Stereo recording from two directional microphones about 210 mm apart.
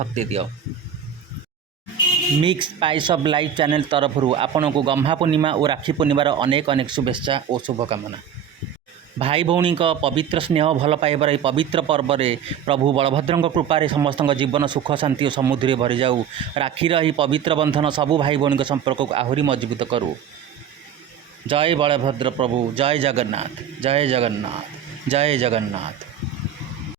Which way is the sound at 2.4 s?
25° right (ahead or behind).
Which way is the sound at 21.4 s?
25° right (ahead or behind).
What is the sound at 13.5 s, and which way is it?
Speech, 25° right (ahead or behind).